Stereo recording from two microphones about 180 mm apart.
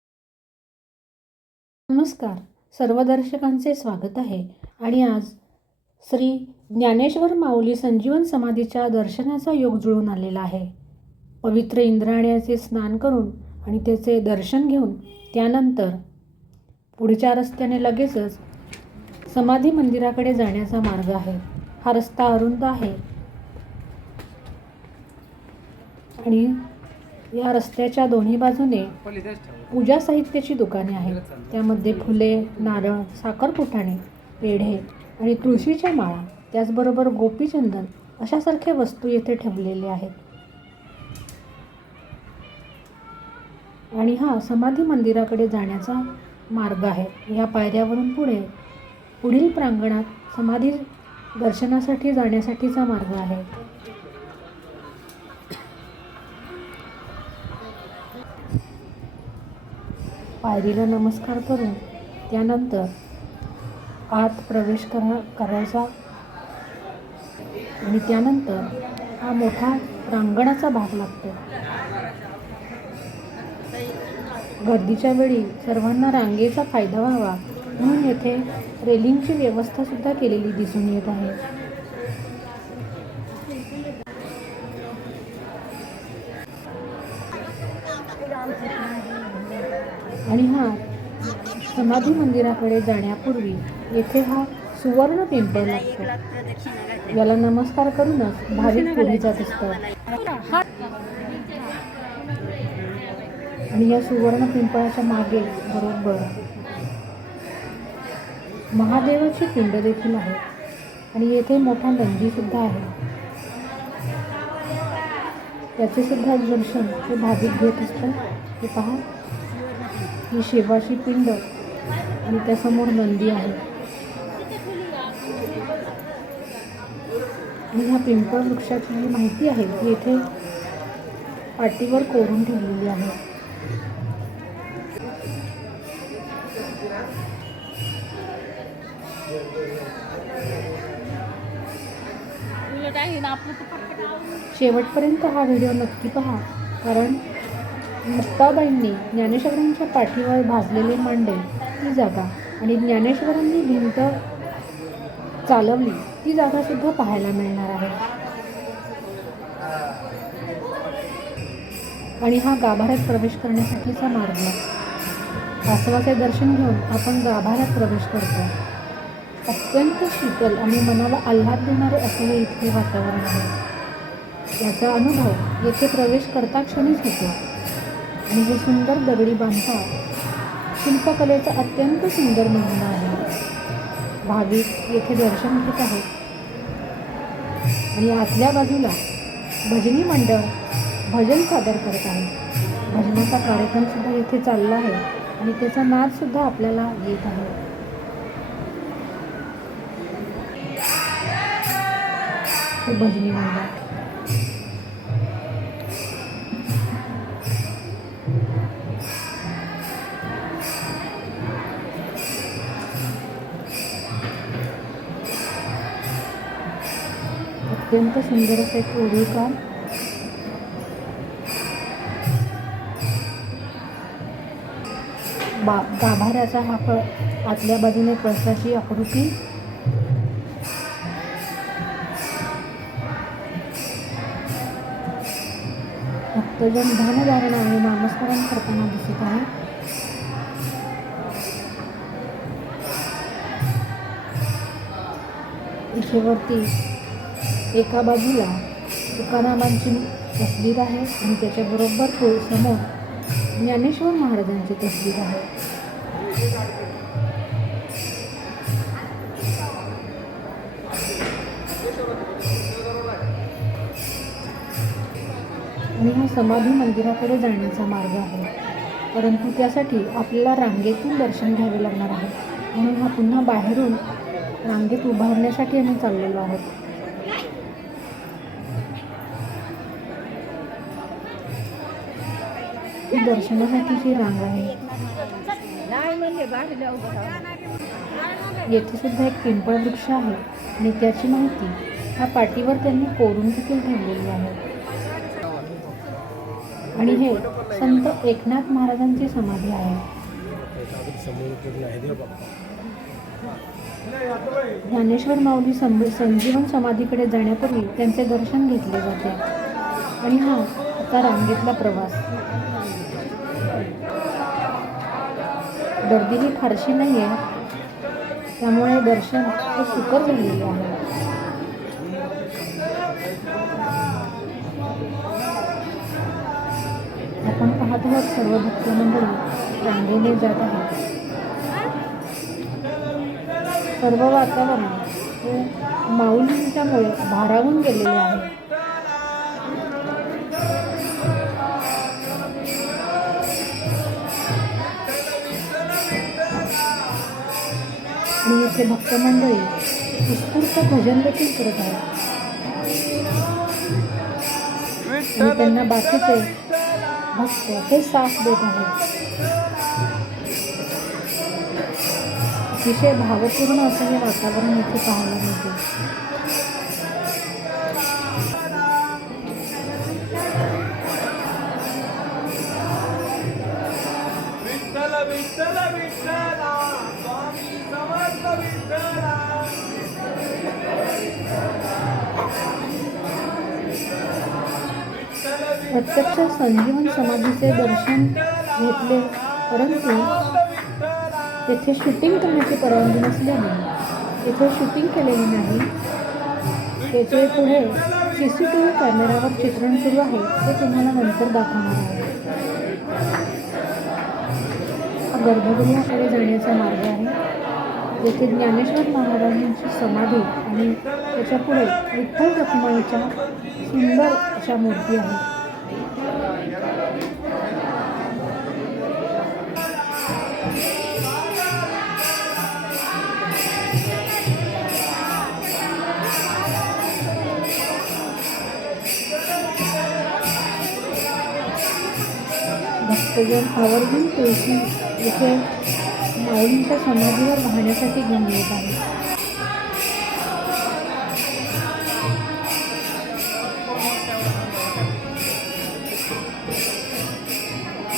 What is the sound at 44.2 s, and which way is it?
A woman's voice, 20° right (ahead or behind).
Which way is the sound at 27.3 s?
20° right (ahead or behind).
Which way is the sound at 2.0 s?
20° right (ahead or behind).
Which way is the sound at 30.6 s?
20° right (ahead or behind).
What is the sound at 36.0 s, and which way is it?
A woman's voice, 20° right (ahead or behind).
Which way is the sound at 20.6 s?
25° right (ahead or behind).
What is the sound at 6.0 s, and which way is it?
A woman's voice, 20° left (ahead or behind).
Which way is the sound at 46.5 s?
20° right (ahead or behind).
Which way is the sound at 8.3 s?
20° right (ahead or behind).